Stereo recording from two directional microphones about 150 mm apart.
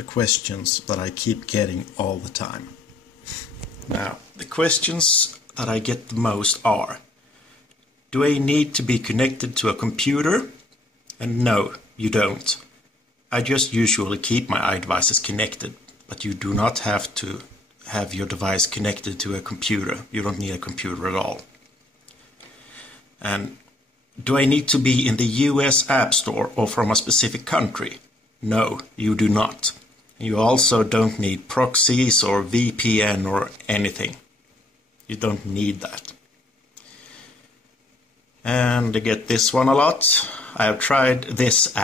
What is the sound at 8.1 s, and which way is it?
Speech, 5° left (ahead or behind).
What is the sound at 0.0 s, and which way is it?
Speech, 20° left (ahead or behind).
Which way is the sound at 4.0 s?
5° left (ahead or behind).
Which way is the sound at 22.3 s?
10° left (ahead or behind).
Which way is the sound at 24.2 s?
10° left (ahead or behind).